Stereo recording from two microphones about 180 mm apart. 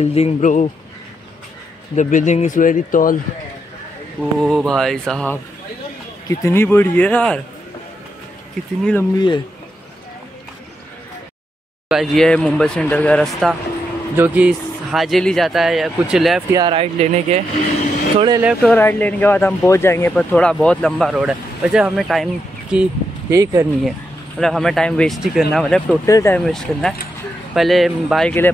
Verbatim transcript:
Building bro, the building is very tall. ओ भाई साहब कितनी बड़ी है यार, कितनी लंबी है। ये है मुंबई सेंट्रल का रास्ता जो कि हाजीली जाता है, या कुछ लेफ़्ट या राइट लेने के, थोड़े लेफ़्ट और राइट लेने के बाद हम पहुंच जाएंगे। पर थोड़ा बहुत लंबा रोड है, वैसे हमें टाइम की यही करनी है, मतलब हमें टाइम वेस्ट ही करना है, मतलब टोटल टाइम वेस्ट करना है। पहले भाई के लिए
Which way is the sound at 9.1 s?
25° left (ahead or behind).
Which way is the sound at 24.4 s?
Centre (ahead or behind).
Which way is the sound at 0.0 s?
35° left (ahead or behind).